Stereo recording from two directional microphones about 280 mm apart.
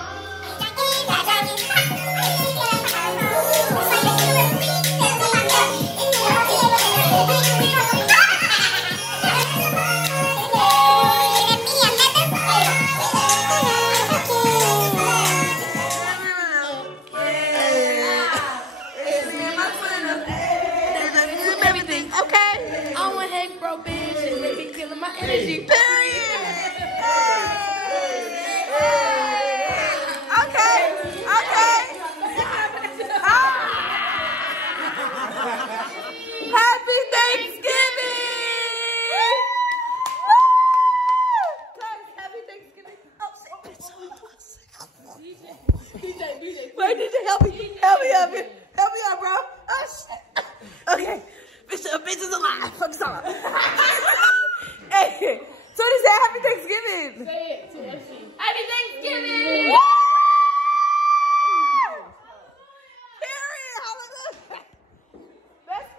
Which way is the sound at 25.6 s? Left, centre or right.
Centre.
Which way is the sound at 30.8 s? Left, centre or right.
Centre.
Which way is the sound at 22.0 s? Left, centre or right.
Centre.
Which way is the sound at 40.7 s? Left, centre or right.
Centre.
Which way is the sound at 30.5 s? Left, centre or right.
Centre.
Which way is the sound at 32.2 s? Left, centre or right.
Centre.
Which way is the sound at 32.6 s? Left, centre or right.
Right.